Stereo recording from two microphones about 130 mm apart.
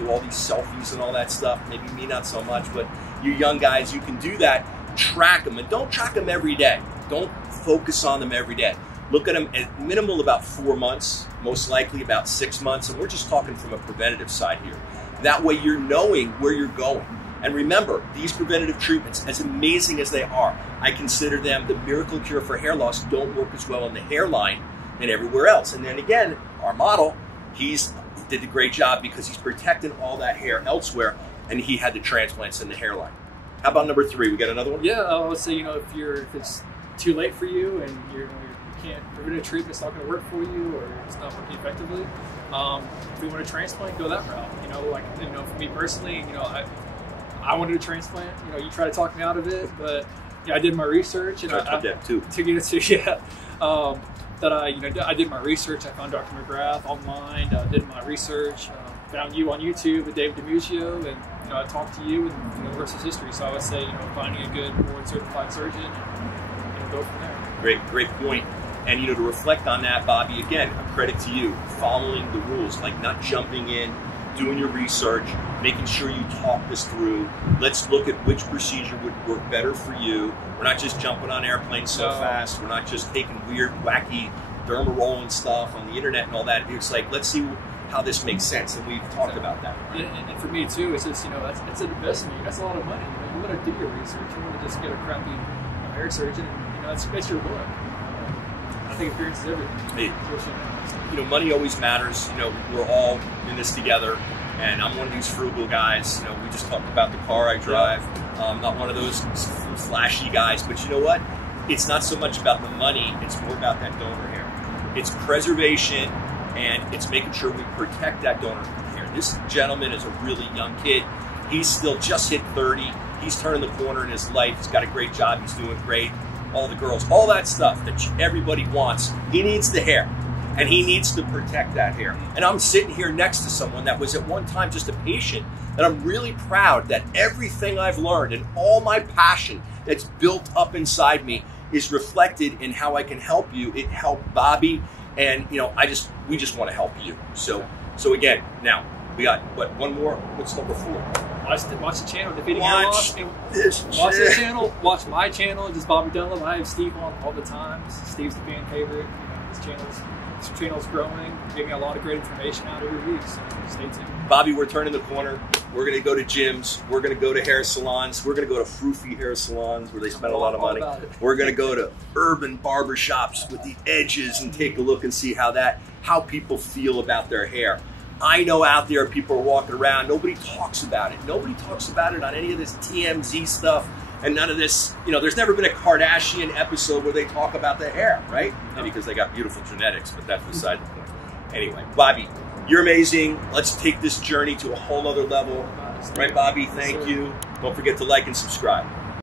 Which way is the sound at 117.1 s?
10° left (ahead or behind).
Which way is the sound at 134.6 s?
10° left (ahead or behind).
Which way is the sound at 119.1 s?
5° left (ahead or behind).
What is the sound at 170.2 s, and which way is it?
Speech, 5° left (ahead or behind).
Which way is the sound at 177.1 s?
5° left (ahead or behind).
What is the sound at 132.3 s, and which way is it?
Speech, 10° left (ahead or behind).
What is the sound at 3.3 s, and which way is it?
A man's voice, 5° left (ahead or behind).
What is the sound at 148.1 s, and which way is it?
Speech, 10° left (ahead or behind).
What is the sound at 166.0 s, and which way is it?
Speech, 5° left (ahead or behind).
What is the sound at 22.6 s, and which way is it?
Speech, 10° left (ahead or behind).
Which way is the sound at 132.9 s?
10° left (ahead or behind).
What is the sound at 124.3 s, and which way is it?
Speech, 10° left (ahead or behind).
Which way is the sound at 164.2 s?
10° left (ahead or behind).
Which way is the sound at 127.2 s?
10° left (ahead or behind).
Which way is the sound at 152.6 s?
10° left (ahead or behind).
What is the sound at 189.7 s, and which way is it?
A man's voice, 10° left (ahead or behind).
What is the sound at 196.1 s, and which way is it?
Speech, centre (ahead or behind).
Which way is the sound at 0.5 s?
15° left (ahead or behind).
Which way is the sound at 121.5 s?
10° left (ahead or behind).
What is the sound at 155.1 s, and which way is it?
Speech, centre (ahead or behind).